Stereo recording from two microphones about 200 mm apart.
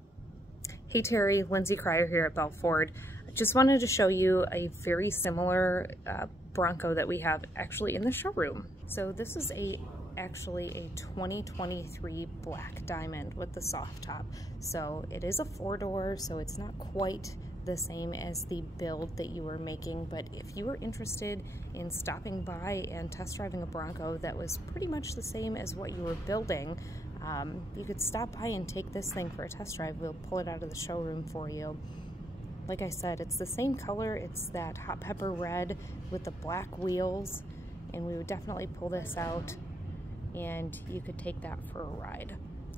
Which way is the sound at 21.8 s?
15° left (ahead or behind).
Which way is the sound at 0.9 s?
15° left (ahead or behind).